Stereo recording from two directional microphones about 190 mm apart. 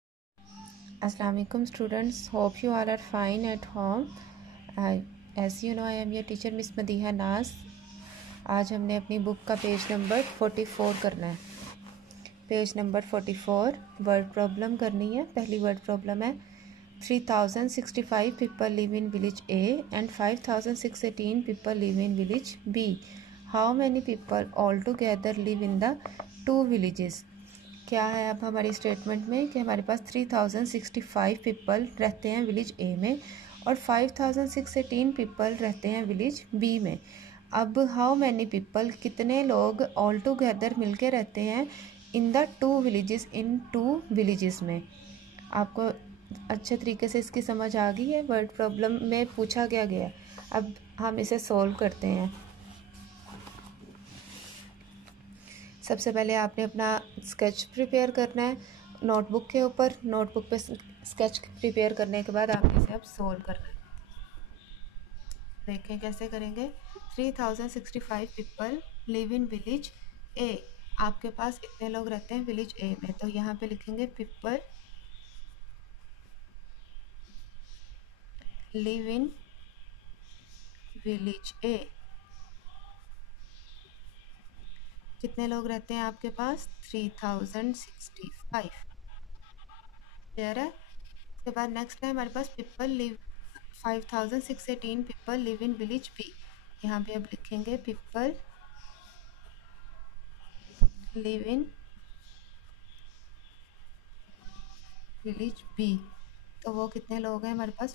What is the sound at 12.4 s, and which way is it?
A woman's voice, 25° right (ahead or behind).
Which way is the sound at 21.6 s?
20° right (ahead or behind).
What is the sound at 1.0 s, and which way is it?
A woman's voice, 20° right (ahead or behind).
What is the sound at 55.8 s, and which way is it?
A woman's voice, 15° right (ahead or behind).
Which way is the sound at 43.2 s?
15° right (ahead or behind).